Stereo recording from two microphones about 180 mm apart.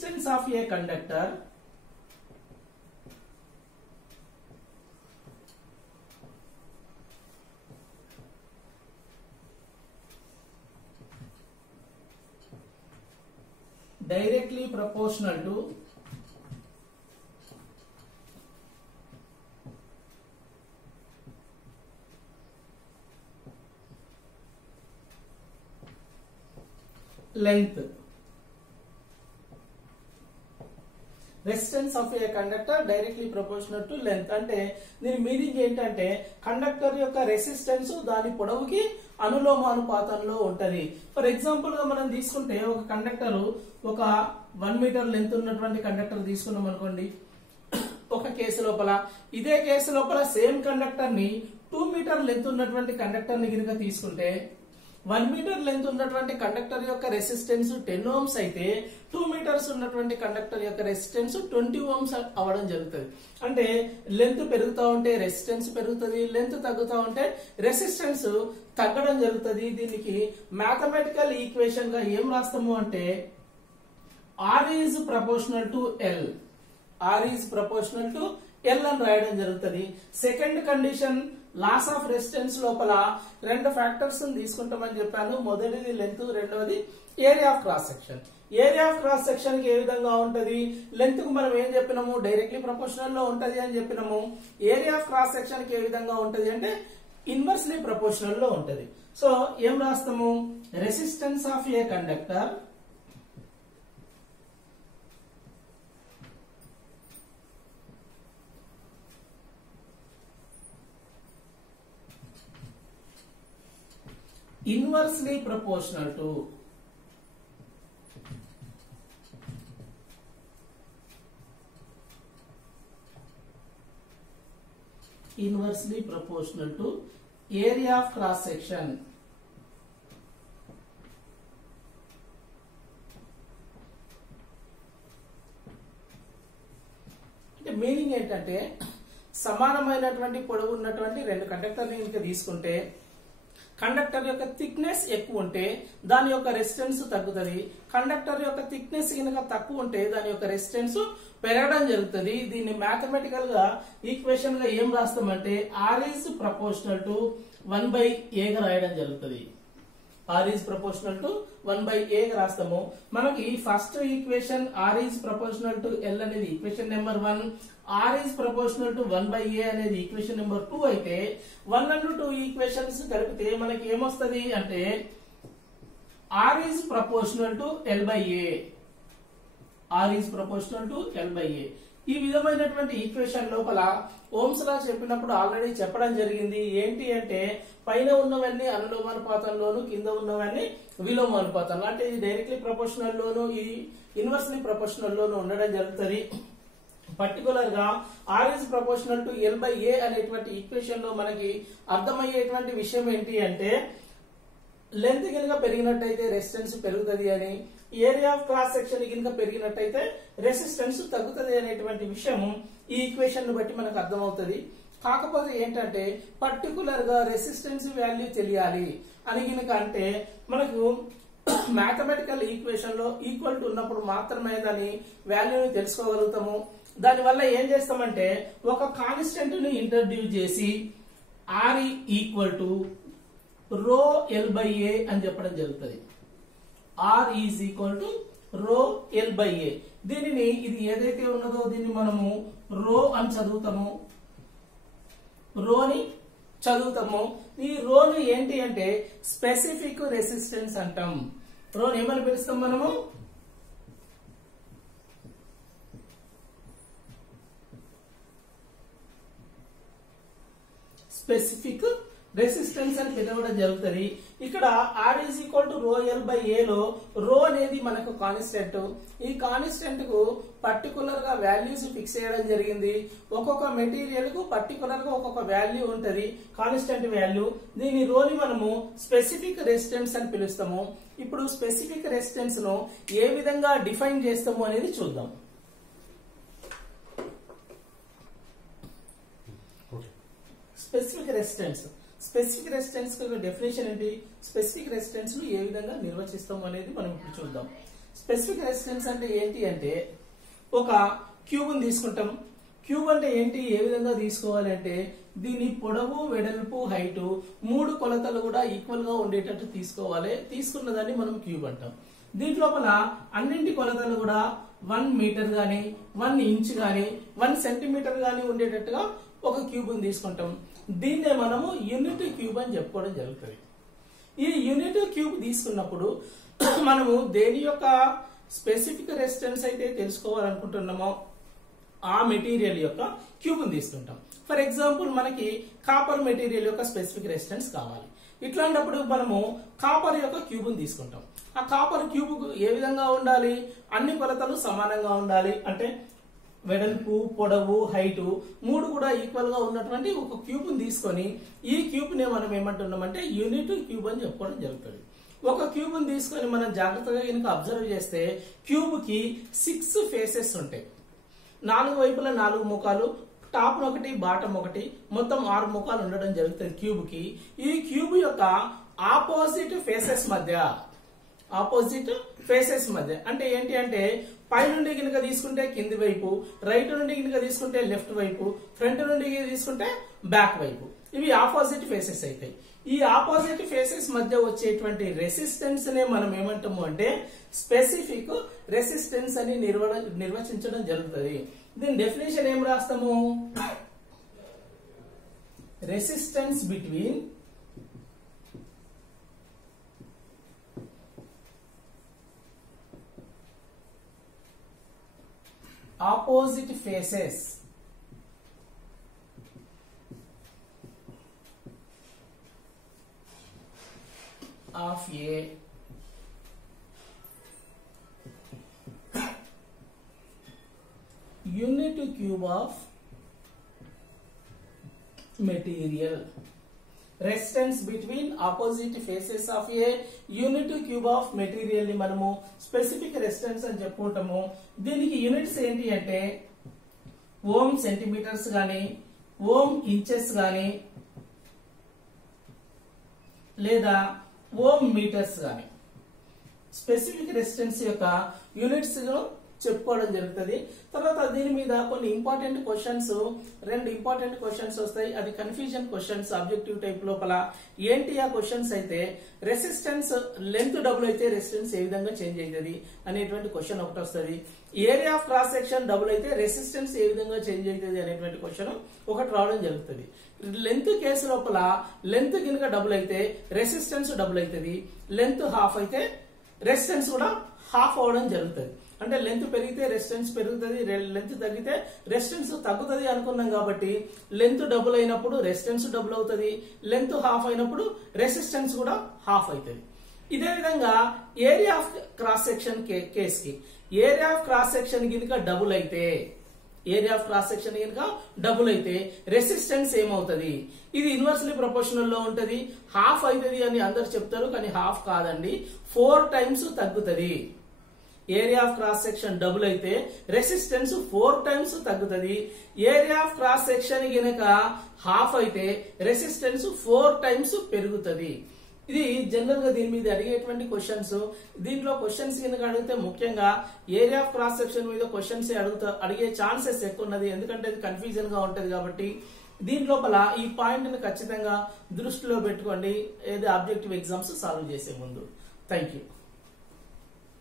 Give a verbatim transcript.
Resistance of a conductor directly proportional to length. Resistance of a conductor directly proportional to length అంటే దీని meaning ఏంటంటే conductor యొక్క resistance దాని పొడవుకి అనులోమానుపాతంలో ఉంటది. ఫర్ ఎగ్జాంపుల్ గా మనం తీసుకుంటే ఒక కండక్టర్ ఒక వన్ మీటర్ లెంత్ ఉన్నటువంటి కండక్టర్ తీసుకున్నాం అనుకోండి ఒక కేసు లోపల. ఇదే కేసు లోపల సేమ్ కండక్టర్ ని టూ మీటర్ లెంత్ ఉన్నటువంటి కండక్టర్ ని గినుక తీసుకుంటే వన్ మీటర్ లెంత్ ఉన్నటువంటి కండక్టర్ యొక్క రెసిస్టెన్స్ టెన్ ఓమ్స్ అయితే టూ మీటర్స్ ఉన్నటువంటి కండక్టర్ యొక్క రెసిస్టెన్స్ ట్వంటీ ఓమ్స్ అవ్వడం జరుగుతుంది. అంటే లెంత్ పెరుగుతా ఉంటే రెసిస్టెన్స్ పెరుగుతుంది, లెంత్ తగ్గుతా ఉంటే రెసిస్టెన్స్ తగ్గడం జరుగుతుంది. దీనికి మ్యాథమెటికల్ ఈక్వేషన్ గా ఏం రాస్తాము అంటే are is proportional to L, are is proportional to L అని రాయడం జరుగుతుంది. Second condition loss of resistance లోపల రెండు ఫ్యాక్టర్స్ తీసుకుంటామని చెప్పాను. మొదటిది లెంత్, రెండవది area of cross section. Area of cross section కి ఏ విధంగా ఉంటది, లెంత్ కు మనం ఏం చెప్పినాము డైరెక్ట్లీ ప్రపోర్షనల్ లో ఉంటది అని చెప్పినాము. ఏరియా ఆఫ్ క్రాస్ సెక్షన్ కి ఏ విధంగా ఉంటది అంటే ఇన్వర్స్లీ ప్రపోర్షనల్ లో ఉంటది. సో ఏం రాస్తాము, resistance of A conductor inversely proportional to inversely proportional to area of cross section. అంటే మీనింగ్ ఏంటంటే సమానమైనటువంటి పొడవు ఉన్నటువంటి రెండు కండక్టర్ని కనుక తీసుకుంటే కండక్టర్ యొక్క థిక్నెస్ ఎక్కువ ఉంటే దాని యొక్క రెసిస్టెన్స్ తగ్గుతుంది. కండక్టర్ యొక్క థిక్నెస్ కనుక తక్కువ ఉంటే దాని యొక్క రెసిస్టెన్స్ పెరగడం జరుగుతుంది. దీన్ని మ్యాథమెటికల్ గా ఈక్వేషన్ గా ఏం రాస్తామంటే are is proportional to one by ఏ గా రాయడం జరుగుతుంది. Are is proportional to one by ఏ గా రాస్తాము. మనకి first equation are is proportional to L అనేది equation number one, are is proportional to one by ఏ అనేది ఈక్వేషన్ నెంబర్ టూ అయితే one and two equations కలిపితే మనకి ఏమొస్తుంది అంటే are is proportional to L by A, are is proportional to L by ఏ. ఈ విధమైనటువంటి equation లోపల ఓమ్స్ లా చెప్పినప్పుడు ఆల్రెడీ చెప్పడం జరిగింది. ఏంటి అంటే పైన ఉన్నవన్నీ అనులోమానుపాతంలోను, కింద ఉన్నవన్నీ విలోమానుపాతంలో. అంటే ఇది డైరెక్ట్లీ ప్రపోర్షనల్ లోను, ఇది ఇన్వర్స్లీ ప్రపోర్షనల్ లోను ఉండడం జరుగుతుంది. పర్టికులర్ గా are is proportional to L by ఏ అనేటువంటి ఈక్వేషన్ లో మనకి అర్థమయ్యేటువంటి విషయం ఏంటి అంటే లెంత్ కనుక పెరిగినట్టయితే రెసిస్టెన్స్ పెరుగుతుంది అని, ఏరియా ఆఫ్ క్రాస్ సెక్షన్ కనుక పెరిగినట్టయితే రెసిస్టెన్స్ తగ్గుతుంది అనేటువంటి విషయం ఈ ఈక్వేషన్ ను బట్టి మనకు అర్థమవుతుంది. కాకపోతే ఏంటంటే పర్టికులర్ గా రెసిస్టెన్స్ వాల్యూ తెలియాలి అని కనుక అంటే మనకు మ్యాథమెటికల్ ఈక్వేషన్ లో ఈక్వల్ టు ఉన్నప్పుడు మాత్రమే దాని వాల్యూని తెలుసుకోగలుగుతాము. దానివల్ల ఏం చేస్తామంటే ఒక కాన్స్టెంట్ ని ఇంట్రడ్యూస్ చేసి are equal to rho L by ఏ అని చెప్పడం జరుగుతుంది. Are is equal to rho L by ఏ. దీనిని ఇది ఏదైతే ఉన్నదో దీన్ని మనము రో అని చదువుతాము, రోని చదువుతాము. ఈ రోని ఏంటి అంటే స్పెసిఫిక్ రెసిస్టెన్స్ అంటాం. రోని ఏమని పిలుస్తాం మనము, స్పెసిఫిక్ రెసిస్టెన్స్ అని పిలవడం జరుగుతుంది. ఇక్కడ are is equal to rho L by ఏ లో రో అనేది మనకు కాన్స్టెంట్. ఈ కాన్స్టెంట్ కు పర్టికులర్ గా వాల్యూస్ ఫిక్స్ చేయడం జరిగింది. ఒక్కొక్క మెటీరియల్ కు పర్టికులర్ గా ఒక్కొక్క వాల్యూ ఉంటది, కాన్స్టెంట్ వాల్యూ. దీని రోని మనము స్పెసిఫిక్ రెసిస్టెన్స్ అని పిలుస్తాము. ఇప్పుడు స్పెసిఫిక్ రెసిస్టెన్స్ ను ఏ విధంగా డిఫైన్ చేస్తాము అనేది చూద్దాం. Specific resistance specific resistance definition ఏంటి, స్పెసిఫిక్ రెసిస్టెన్స్ ను ఏ విధంగా నిర్వచిస్తాం అనేది మనం ఇప్పుడు చూద్దాం. స్పెసిఫిక్ రెసిస్టెన్స్ అంటే ఏంటి అంటే, ఒక క్యూబ్ ని తీసుకుంటాం. క్యూబ్ అంటే ఏంటి, ఏ విధంగా తీసుకోవాలి అంటే, దీని పొడవు, వెడల్పు, హైట్ మూడు కొలతలు కూడా ఈక్వల్ గా ఉండేటట్టు తీసుకోవాలి. తీసుకున్న దాన్ని మనం క్యూబ్ అంటాం. దీంట్లోపల అన్నింటి కొలతలు కూడా వన్ మీటర్ గాని, వన్ ఇంచ్ గాని, వన్ సెంటీమీటర్ గాని ఉండేటట్టుగా ఒక క్యూబ్ ని తీసుకుంటాం. దీన్నే మనము యూనిట్ క్యూబ్ అని చెప్పుకోవడం జరుగుతుంది. ఈ యూనిట్ క్యూబ్ తీసుకున్నప్పుడు మనము దేని యొక్క స్పెసిఫిక్ రెసిస్టెన్స్ అయితే తెలుసుకోవాలనుకుంటున్నామో ఆ మెటీరియల్ యొక్క క్యూబ్ ని తీసుకుంటాం. ఫర్ ఎగ్జాంపుల్ మనకి కాపర్ మెటీరియల్ యొక్క స్పెసిఫిక్ రెసిస్టెన్స్ కావాలి. ఇట్లాంటప్పుడు మనము కాపర్ యొక్క క్యూబ్ ని తీసుకుంటాం. ఆ కాపర్ క్యూబ్ ఏ విధంగా ఉండాలి, అన్ని కొలతలు సమానంగా ఉండాలి. అంటే వెడల్పు, పొడవు, హైట్ మూడు కూడా ఈక్వల్ గా ఉన్నటువంటి ఒక క్యూబ్ ని తీసుకొని ఈ క్యూబ్ ని మనం ఏమంటున్నామంటే యూనిట్ క్యూబ్ అని చెప్పుకోవడం జరుగుతుంది. ఒక క్యూబ్ ని తీసుకొని మనం జాగ్రత్తగా కనుక అబ్జర్వ్ చేస్తే క్యూబ్ కి సిక్స్ ఫేసెస్ ఉంటాయి. నాలుగు వైపుల నాలుగు ముఖాలు, టాప్ ఒకటి, బాటం ఒకటి, మొత్తం ఆరు ముఖాలు ఉండడం జరుగుతుంది క్యూబ్ కి. ఈ క్యూబ్ యొక్క ఆపోజిట్ ఫేసెస్ మధ్య ఆపోజిట్ ఫేసెస్ మధ్య అంటే ఏంటి అంటే, పై నుండి కనుక తీసుకుంటే కింది వైపు, రైట్ నుండి కనుక తీసుకుంటే లెఫ్ట్ వైపు, ఫ్రంట్ నుండి తీసుకుంటే బ్యాక్ వైపు, ఇవి ఆపోజిట్ ఫేసెస్ అవుతాయి. ఈ ఆపోజిట్ ఫేసెస్ మధ్య వచ్చేటువంటి రెసిస్టెన్స్ నే మనం ఏమంటాము అంటే స్పెసిఫిక్ రెసిస్టెన్స్ అని నిర్వ నిర్వచించడం జరుగుతుంది. దీని డెఫినేషన్ ఏం రాస్తాము, resistance between opposite faces of a unit cube of material. Resistance between opposite faces of a unit cube of material ని మనము స్పెసిఫిక్ రెసిస్టెన్స్ అని చెప్పుకుంటాము. దీనికి యూనిట్స్ ఏంటి అంటే ఓం సెంటీమీటర్స్ గాని, ఓం ఇంచెస్ గాని, లేదా ఓం మీటర్స్ గాని స్పెసిఫిక్ రెసిస్టెన్స్ యొక్క యూనిట్స్ చెప్పుకోవడం జరుగుతుంది. తర్వాత దీని మీద కొన్ని ఇంపార్టెంట్ క్వశ్చన్స్, రెండు ఇంపార్టెంట్ క్వశ్చన్స్ వస్తాయి. అది కన్ఫ్యూజన్ క్వశ్చన్స్ ఆబ్జెక్టివ్ టైప్ లోపల. ఏంటి ఆ క్వశ్చన్స్ అయితే, రెసిస్టెన్స్ లెంత్ డబుల్ అయితే రెసిస్టెన్స్ ఏ విధంగా చేంజ్ అవుతుంది అనేటువంటి క్వశ్చన్ ఒకటి వస్తుంది. Area of cross section double అయితే రెసిస్టెన్స్ ఏ విధంగా చేంజ్ అవుతుంది అనేటువంటి క్వశ్చన్ ఒకటి రావడం జరుగుతుంది. లెంత్ కేసు లోపల లెంత్ కనుక డబుల్ అయితే రెసిస్టెన్స్ డబుల్ అవుతుంది, లెంత్ హాఫ్ అయితే రెసిస్టెన్స్ కూడా హాఫ్ అవడం జరుగుతుంది. అంటే లెంత్ పెరిగితే రెసిస్టెన్స్ పెరుగుతుంది, లెంత్ తగ్గితే రెసిస్టెన్స్ తగ్గుతుంది అనుకున్నాం. కాబట్టి లెంత్ డబుల్ అయినప్పుడు రెసిస్టెన్స్ డబుల్ అవుతుంది, లెంత్ హాఫ్ అయినప్పుడు రెసిస్టెన్స్ కూడా హాఫ్ అవుతుంది. ఇదే విధంగా area of cross section case కి ఏరియా ఆఫ్ క్రాస్ సెక్షన్ కనుక డబుల్ అయితే ఏరియా ఆఫ్ క్రాస్ సెక్షన్ కనుక డబుల్ అయితే రెసిస్టెన్స్ ఏమవుతుంది, ఇది ఇన్వర్స్లీ ప్రపోర్షనల్ లో ఉంటది. హాఫ్ అవుతుంది అని అందరు చెప్తారు, కానీ హాఫ్ కాదండి, ఫోర్ టైమ్స్ తగ్గుతుంది. Area of cross section double అయితే రెసిస్టెన్స్ ఫోర్ టైమ్స్ తగ్గుతుంది. ఏరియా ఆఫ్ క్రాస్ సెక్షన్ గనక హాఫ్ అయితే రెసిస్టెన్స్ ఫోర్ టైమ్స్ పెరుగుతుంది. ఇది జనరల్ గా దీని మీద అడిగేటువంటి క్వశ్చన్స్. దీంట్లో క్వశ్చన్స్ కనుక అడిగితే ముఖ్యంగా ఏరియా ఆఫ్ క్రాస్ సెక్షన్ మీద క్వశ్చన్స్ అడుగుతా అడిగే ఛాన్సెస్ ఎక్కువ ఉన్నది, ఎందుకంటే అది కన్ఫ్యూజన్ గా ఉంటది. కాబట్టి దీంట్లోపల ఈ పాయింట్ ని ఖచ్చితంగా దృష్టిలో పెట్టుకోండి ఏది ఆబ్జెక్టివ్ ఎగ్జామ్స్ సాల్వ్ చేసే ముందు. Thank you.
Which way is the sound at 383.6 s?
Centre (ahead or behind).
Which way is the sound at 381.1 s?
10° right (ahead or behind).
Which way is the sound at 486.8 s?
Centre (ahead or behind).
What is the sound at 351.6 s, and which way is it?
A woman's voice, 10° right (ahead or behind).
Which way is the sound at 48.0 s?
10° left (ahead or behind).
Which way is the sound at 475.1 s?
10° right (ahead or behind).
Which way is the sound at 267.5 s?
10° right (ahead or behind).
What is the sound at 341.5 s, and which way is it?
A woman's voice, centre (ahead or behind).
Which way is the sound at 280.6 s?
15° right (ahead or behind).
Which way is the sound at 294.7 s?
20° right (ahead or behind).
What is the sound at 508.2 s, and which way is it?
Speech, 5° right (ahead or behind).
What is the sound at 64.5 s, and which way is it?
Speech, centre (ahead or behind).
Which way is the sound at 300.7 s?
Centre (ahead or behind).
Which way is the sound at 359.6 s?
Centre (ahead or behind).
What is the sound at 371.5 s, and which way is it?
A woman's voice, centre (ahead or behind).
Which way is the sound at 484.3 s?
Centre (ahead or behind).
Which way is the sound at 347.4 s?
Centre (ahead or behind).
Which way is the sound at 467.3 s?
10° right (ahead or behind).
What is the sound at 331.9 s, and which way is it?
A woman's voice, centre (ahead or behind).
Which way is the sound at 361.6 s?
Centre (ahead or behind).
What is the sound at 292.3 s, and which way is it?
Speech, 15° right (ahead or behind).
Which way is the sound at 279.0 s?
Centre (ahead or behind).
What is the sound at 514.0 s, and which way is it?
A woman's voice, 5° right (ahead or behind).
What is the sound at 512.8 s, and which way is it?
Speech, 10° right (ahead or behind).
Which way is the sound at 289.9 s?
10° left (ahead or behind).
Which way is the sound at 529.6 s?
5° right (ahead or behind).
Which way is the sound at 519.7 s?
10° right (ahead or behind).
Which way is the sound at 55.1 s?
10° left (ahead or behind).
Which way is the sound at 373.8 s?
5° right (ahead or behind).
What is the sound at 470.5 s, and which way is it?
Speech, 10° right (ahead or behind).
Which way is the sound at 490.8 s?
5° right (ahead or behind).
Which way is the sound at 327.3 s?
Centre (ahead or behind).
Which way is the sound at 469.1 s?
10° right (ahead or behind).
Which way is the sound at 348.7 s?
Centre (ahead or behind).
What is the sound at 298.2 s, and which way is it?
Speech, 10° right (ahead or behind).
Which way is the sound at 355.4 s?
Centre (ahead or behind).